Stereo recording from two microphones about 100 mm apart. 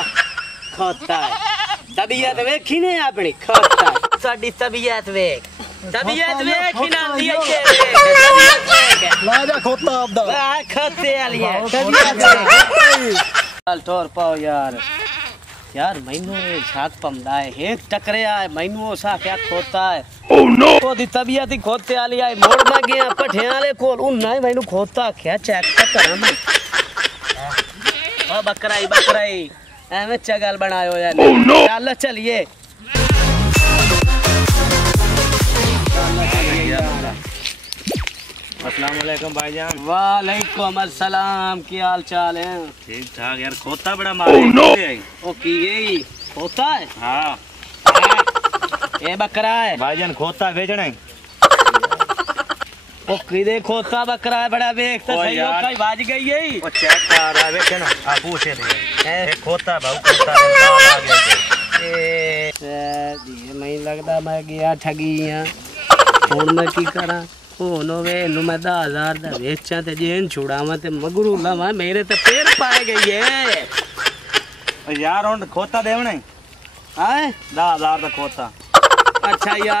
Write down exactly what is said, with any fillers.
खोता तबीयत वेखी ने अपनी खोता साडी तबीयत वेख तबीयत वेख ना दी के ला जा खोता आपदा आ खोते वाली है तबीयत चल तोर पाओ यार यार मैनू ये छात पमदा है एक टकरे आए मैनू सा क्या खोता है ओह नो ओदी तबीयत ही खोते वाली है मोड़ मा गया पठे वाले कोल उन्ना ही मैनू खोता क्या चेक करा मैं ओ बकराई बकराई एवें चगल बनायो यार oh, no. चल चलिए अस्सलाम वालेकुम भाईजान वालेकुम अस्सलाम की हाल चाल है ठीक ठाक यार खोता बड़ा मारे oh, no. ओ की यही खोता है हां ये बकरा है भाईजान खोता बेचना है ओ किदे खोता बकरा है बड़ा देख तो सही हो कई बाज गई है ओ चेक कर रहा है देखना आ पूछे दे ए खोता भाऊ खोता आ गया ए ये मैं लगदा मैं गया ठगी हां हुन मैं की करा ओ नो वे नु मैं दस हज़ार दा बेचा ते जेन छुड़ावा ते मगरू लावा मेरे ते पैर पाए गई है यार हुन खोता देवना है हां दस हज़ार दा खोता अच्छा यार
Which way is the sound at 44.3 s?
Centre (ahead or behind).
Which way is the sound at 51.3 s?
Centre (ahead or behind).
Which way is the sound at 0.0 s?
Centre (ahead or behind).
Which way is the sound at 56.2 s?
20° left (ahead or behind).